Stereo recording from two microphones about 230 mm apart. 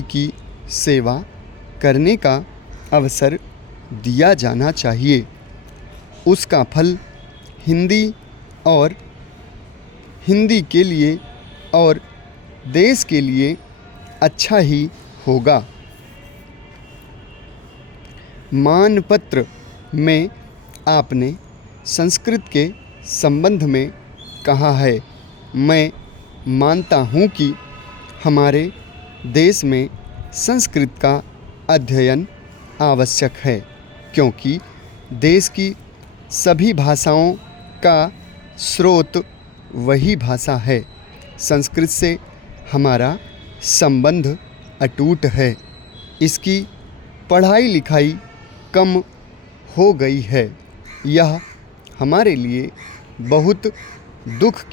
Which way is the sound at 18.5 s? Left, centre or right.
Left.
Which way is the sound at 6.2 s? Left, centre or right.
Left.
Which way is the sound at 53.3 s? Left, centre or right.
Left.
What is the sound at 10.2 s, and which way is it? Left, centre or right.
Speech, left.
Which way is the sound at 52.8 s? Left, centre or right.
Right.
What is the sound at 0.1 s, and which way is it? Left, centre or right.
Speech, left.